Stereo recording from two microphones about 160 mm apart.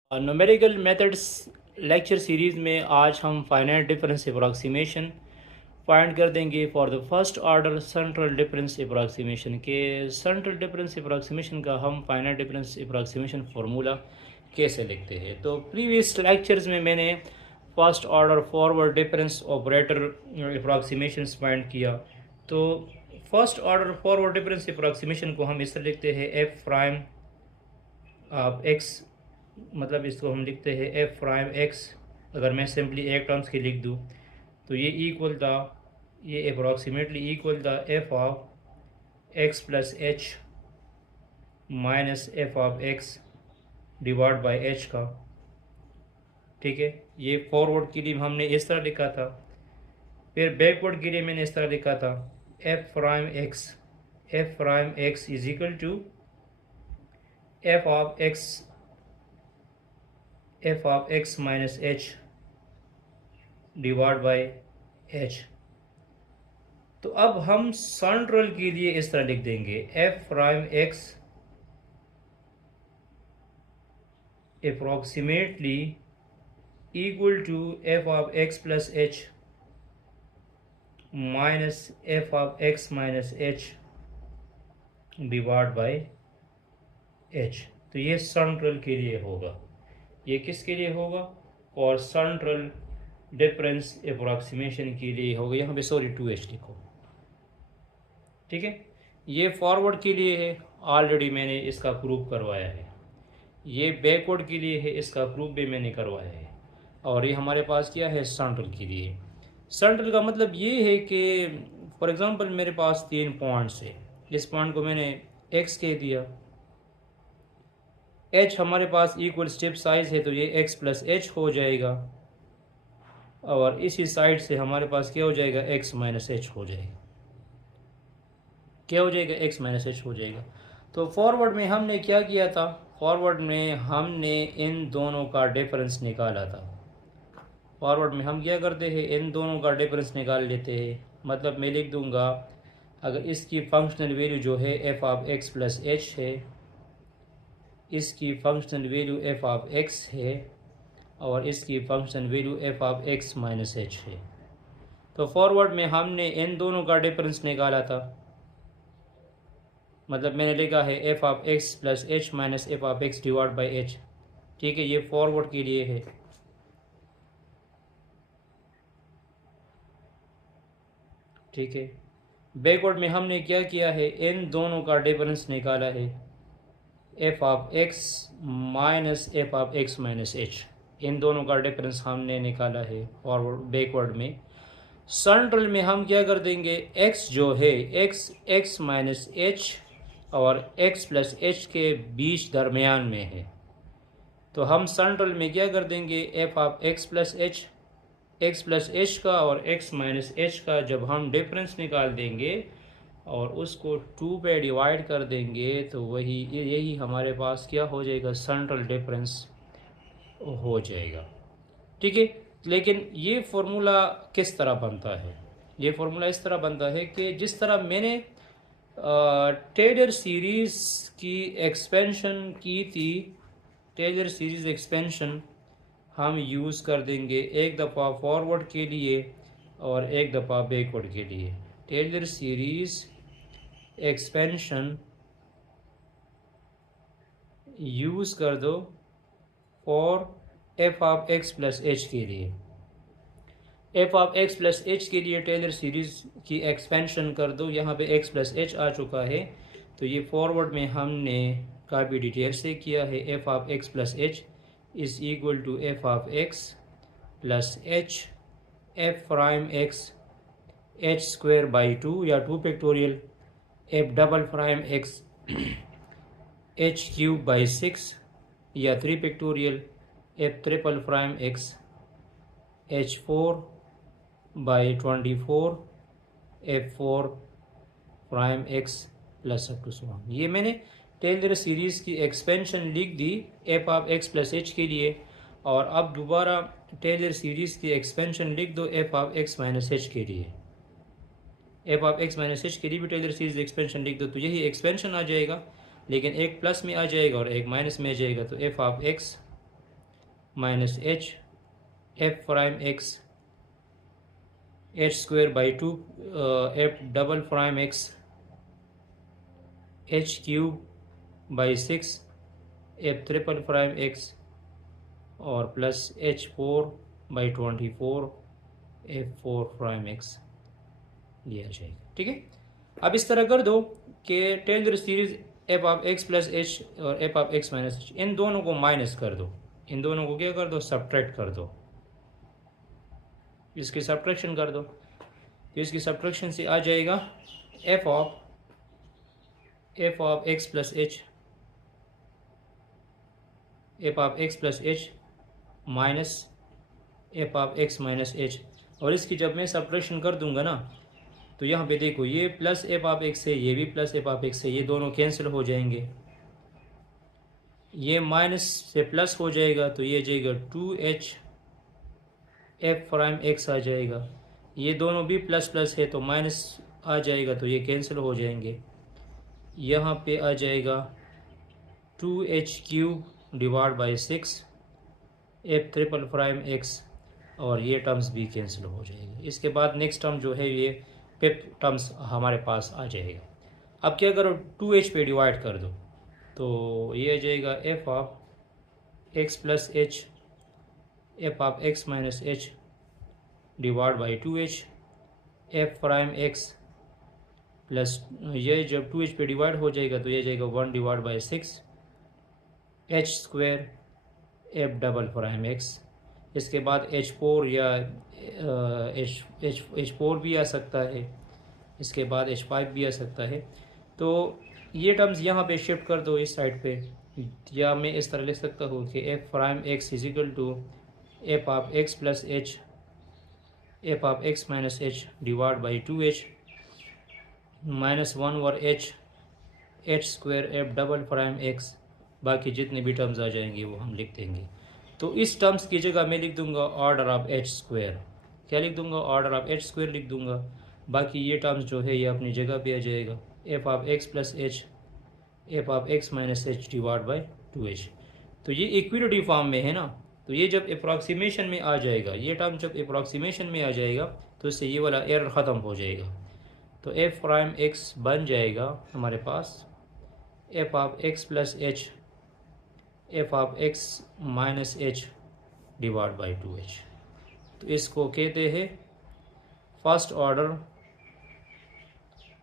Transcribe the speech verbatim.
Numerical methods lecture series में आज हम फाइनाइट डिफरेंस अप्रॉक्सीमेशन फाइंड कर देंगे for the first order central difference approximation के सेंट्रल डिफरेंस अप्रॉक्सीमेशन का हम फाइनाइट डिफरेंस अप्रॉक्सीमेशन फार्मूला कैसे लिखते हैं। तो प्रीवियस लेक्चर्स में मैंने first order forward difference operator approximation find किया। तो first order forward difference approximation को हम इस तरह लिखते हैं एफ प्राइम आप एक्स, मतलब इसको हम लिखते हैं एफ प्राइम एक्स। अगर मैं सिंपली एक टर्म्स की लिख दूँ तो ये इक्वल था, ये अप्रॉक्सीमेटली इक्वल था F of x plus H minus F of x divide by H का। ठीक है, ये फॉरवर्ड के लिए हमने इस तरह लिखा था। फिर बैकवर्ड के लिए मैंने इस तरह लिखा था F prime x F prime x is equal to F of x F of x minus H divide by H. तो अब हम सेंट्रल के लिए इस तरह लिख देंगे F prime x approximately equal to F of x plus H minus F of x minus H divide by H. तो ये सेंट्रल के लिए होगा। ये किसके लिए होगा? और सेंट्रल डिफरेंस अप्रॉक्सीमेशन के लिए होगा। यहाँ पे सॉरी टू एच लिखो। ठीक है, ये फॉरवर्ड के लिए है, ऑलरेडी मैंने इसका प्रूफ करवाया है। ये बैकवर्ड के लिए है, इसका प्रूफ भी मैंने करवाया है। और ये हमारे पास क्या है? सेंट्रल के लिए। सेंट्रल का मतलब ये है कि फॉर एग्जांपल मेरे पास तीन पॉइंट्स है, इस पॉइंट को मैंने एक्स कह दिया, एच हमारे पास इक्वल स्टेप साइज है तो ये एक्स प्लस एच हो जाएगा, और इसी साइड से हमारे पास क्या हो जाएगा? एक्स माइनस एच हो जाएगा। क्या हो जाएगा? एक्स माइनस एच हो जाएगा। तो फॉरवर्ड में हमने क्या किया था? फॉरवर्ड में हमने इन दोनों का डिफरेंस निकाला था। फॉरवर्ड में हम क्या करते हैं? इन दोनों का डिफरेंस निकाल लेते हैं। मतलब मैं लिख दूंगा अगर इसकी फंक्शनल वैल्यू जो है F of x plus H है, इसकी functional value F of x है, और इसकी functional value F of x minus H है। तो फॉरवर्ड में हमने इन दोनों का डिफरेंस निकाला था। मतलब मैंने लिखा है F of x plus H minus F of x divide by H. ठीक है, ये फॉरवर्ड के लिए है। ठीक है, बैकवर्ड में हमने क्या किया है? इन दोनों का डिफरेंस निकाला है F of x minus F of x minus H. इन दोनों का डिफरेंस हमने निकाला है फॉरवर्ड बैकवर्ड में। सेंट्रल में हम क्या कर देंगे? x जो है x x माइनस एच और x प्लस एच के बीच दरमियान में है। तो हम सेंट्रल में क्या कर देंगे? F of x plus H x plus H का और x माइनस एच का जब हम डिफरेंस निकाल देंगे और उसको टू पे डिवाइड कर देंगे तो वही यही हमारे पास क्या हो जाएगा? सेंट्रल डिफरेंस हो जाएगा। ठीक है, लेकिन ये फार्मूला किस तरह बनता है? ये फार्मूला इस तरह बनता है कि जिस तरह मैंने टेलर सीरीज़ की एक्सपेंशन की थी, टेलर सीरीज़ एक्सपेंशन हम यूज़ कर देंगे एक दफ़ा फॉरवर्ड के लिए और एक दफ़ा बैकवर्ड के लिए। टेलर सीरीज़ एक्सपेंशन यूज़ कर दो और F of x plus H के लिए। F of x plus H के लिए टेलर सीरीज़ की एक्सपेंशन कर दो। यहाँ पे एक्स प्लस एच आ चुका है, तो ये फॉरवर्ड में हमने काफ़ी डिटेल से किया है। F of x plus H is equal to F of x plus H F prime x H square by two या two factorial F double prime x H cube by six या three factorial F triple prime x H four by twenty four F four prime x plus up to so on. ये मैंने Taylor series की expansion लिख the F of x plus H के लिए। और अब दोबारा टेलर सीरीज़ की एक्सपेंशन लिख दो F of x minus H के लिए। F of x minus H के लिए भी टेलर सीरीज़ एक्सपेंशन लिख दो, तो यही एक्सपेंशन आ जाएगा, लेकिन एक प्लस में आ जाएगा और एक माइनस में आ जाएगा। तो F of x minus H F prime x H square by two F double prime x H cube by six F triple prime x और plus H four by twenty four F four prime x लिया जाएगा। ठीक है, अब इस तरह कर दो कि Taylor series F of x plus H और F of x minus H, इन दोनों को माइनस कर दो, इन दोनों को क्या कर दो, सब्ट्रैक्ट कर दो, इसकी सब्ट्रैक्शन कर दो। तो इसकी सब्ट्रैक्शन से आ जाएगा F of F of x plus H F of x plus H minus F of x minus H. और इसकी जब मैं सब्ट्रैक्शन कर दूंगा ना, तो यहाँ पे देखो ये प्लस एफ ऑफ एक्स है, ये भी प्लस एफ ऑफ एक्स है, ये दोनों कैंसिल हो जाएंगे। ये माइनस से प्लस हो जाएगा, तो ये जाएगा to H F prime x आ जाएगा। ये दोनों भी प्लस प्लस है, तो माइनस आ जाएगा, तो ये कैंसिल हो जाएंगे। यहाँ पे आ जाएगा to H cube divide by six F triple prime x और ये टर्म्स भी कैंसिल हो जाएगी। इसके बाद नेक्स्ट टर्म जो है ये फिफ्थ टर्म्स हमारे पास आ जाएगा। अब क्या करो, टू एच पे डिवाइड कर दो, तो ये आ जाएगा F of x plus H F of x minus H divide by two H F prime x plus ये जब टू एच पे डिवाइड हो जाएगा तो ये जाएगा one divide by six H square F double prime x. इसके बाद एच फोर या एच एच एच फोर भी आ सकता है, इसके बाद एच फाइव भी आ सकता है। तो ये टर्म्स यहाँ पे शिफ्ट कर दो इस साइड पे, या मैं इस तरह लिख सकता हूँ कि F prime x is equal to F of x plus H F of x minus H divide by two H minus one over H H square F double prime x. बाकी जितने भी टर्म्स आ जाएंगे वो हम लिख देंगे। तो इस टर्म्स की जगह मैं लिख दूंगा ऑर्डर ऑफ एच स्क्वायर। क्या लिख दूंगा, ऑर्डर ऑफ एच स्क्वायर लिख दूंगा। बाकी ये टर्म्स जो है ये अपनी जगह पे आ जाएगा, F of x plus H F of x minus H divide by two H. तो ये इक्विलिटी फॉर्म में है ना, तो ये जब अप्रॉक्सीमेशन में आ जाएगा, ये टर्म जब अप्रॉक्सीमेशन में आ जाएगा तो इससे ये वाला एरर ख़त्म हो जाएगा। तो एफ प्राइम एक्स बन जाएगा हमारे पास F of x plus H F of x minus H divide by two H. तो इसको कहते हैं फर्स्ट ऑर्डर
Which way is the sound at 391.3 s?
35° right (ahead or behind).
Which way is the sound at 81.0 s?
60° right (ahead or behind).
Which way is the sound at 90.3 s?
50° right (ahead or behind).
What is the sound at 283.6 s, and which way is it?
Speech, 35° right (ahead or behind).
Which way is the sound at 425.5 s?
35° right (ahead or behind).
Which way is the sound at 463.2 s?
35° right (ahead or behind).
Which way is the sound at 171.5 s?
30° right (ahead or behind).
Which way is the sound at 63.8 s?
55° right (ahead or behind).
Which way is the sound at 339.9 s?
35° right (ahead or behind).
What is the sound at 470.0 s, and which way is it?
A man's voice, 30° right (ahead or behind).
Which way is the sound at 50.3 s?
60° right (ahead or behind).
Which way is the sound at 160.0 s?
30° right (ahead or behind).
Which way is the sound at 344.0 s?
35° right (ahead or behind).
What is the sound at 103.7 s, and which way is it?
Speech, 35° right (ahead or behind).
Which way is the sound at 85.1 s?
60° right (ahead or behind).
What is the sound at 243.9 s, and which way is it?
Speech, 35° right (ahead or behind).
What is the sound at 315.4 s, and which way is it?
Speech, 35° right (ahead or behind).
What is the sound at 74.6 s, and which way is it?
Speech, 60° right (ahead or behind).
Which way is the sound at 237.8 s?
35° right (ahead or behind).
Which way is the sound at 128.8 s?
35° right (ahead or behind).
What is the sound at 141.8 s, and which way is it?
Speech, 30° right (ahead or behind).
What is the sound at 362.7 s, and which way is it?
Speech, 35° right (ahead or behind).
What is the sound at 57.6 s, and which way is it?
Speech, 60° right (ahead or behind).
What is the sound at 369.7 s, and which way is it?
Speech, 35° right (ahead or behind).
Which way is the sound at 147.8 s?
30° right (ahead or behind).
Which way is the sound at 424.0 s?
35° right (ahead or behind).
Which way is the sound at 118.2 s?
35° right (ahead or behind).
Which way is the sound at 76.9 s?
60° right (ahead or behind).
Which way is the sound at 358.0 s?
30° right (ahead or behind).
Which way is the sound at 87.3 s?
60° right (ahead or behind).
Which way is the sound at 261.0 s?
35° right (ahead or behind).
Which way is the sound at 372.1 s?
30° right (ahead or behind).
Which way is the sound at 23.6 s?
60° right (ahead or behind).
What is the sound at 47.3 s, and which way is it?
Speech, 40° right (ahead or behind).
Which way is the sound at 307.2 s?
35° right (ahead or behind).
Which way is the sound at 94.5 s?
50° right (ahead or behind).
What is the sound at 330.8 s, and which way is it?
Speech, 35° right (ahead or behind).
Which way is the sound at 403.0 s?
35° right (ahead or behind).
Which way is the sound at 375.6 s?
35° right (ahead or behind).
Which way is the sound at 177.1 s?
30° right (ahead or behind).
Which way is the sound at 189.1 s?
30° right (ahead or behind).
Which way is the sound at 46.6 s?
55° right (ahead or behind).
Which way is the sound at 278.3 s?
35° right (ahead or behind).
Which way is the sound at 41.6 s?
60° right (ahead or behind).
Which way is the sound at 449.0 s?
35° right (ahead or behind).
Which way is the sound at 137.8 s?
30° right (ahead or behind).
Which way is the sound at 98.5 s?
50° right (ahead or behind).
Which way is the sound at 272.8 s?
35° right (ahead or behind).